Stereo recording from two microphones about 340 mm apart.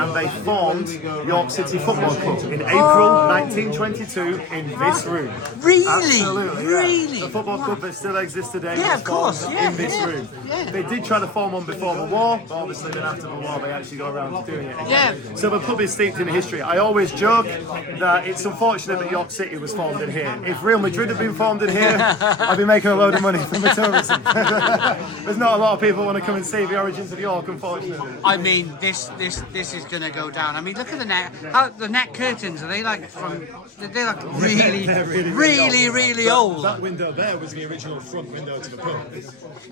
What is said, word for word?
And they formed York City Football Club in April oh. nineteen twenty-two in this room. Really? Absolutely, yeah. Really? The football club that still exists today yeah, was formed course. Yeah, in this yeah. room. Yeah. They did try to form one before the war, but obviously then after the war they actually got around to doing it again. Yeah. So the pub is steeped in history. I always joke that it's unfortunate that York City was formed in here. If Real Madrid had been formed in here, I'd be making a load of money from the tourism. There's not a lot of people who want to come and see the origins of York, unfortunately. I mean, this this this is going to go down. I mean, look at the net. How the net curtains, are they like from? They're like really, really, really, really, really old. That window there was the original front window to the pub.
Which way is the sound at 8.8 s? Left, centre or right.
Centre.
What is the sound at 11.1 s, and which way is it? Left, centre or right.
Speech, centre.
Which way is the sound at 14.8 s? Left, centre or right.
Centre.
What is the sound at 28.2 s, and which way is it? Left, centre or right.
Speech, centre.